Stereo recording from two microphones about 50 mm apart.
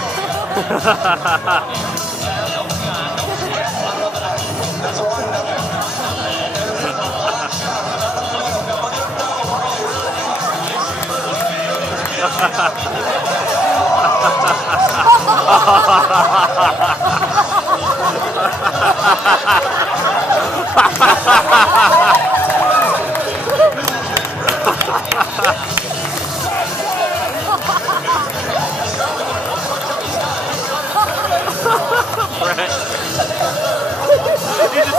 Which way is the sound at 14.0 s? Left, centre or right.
Centre.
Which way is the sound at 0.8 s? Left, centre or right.
Right.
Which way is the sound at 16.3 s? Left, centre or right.
Centre.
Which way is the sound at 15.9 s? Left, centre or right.
Centre.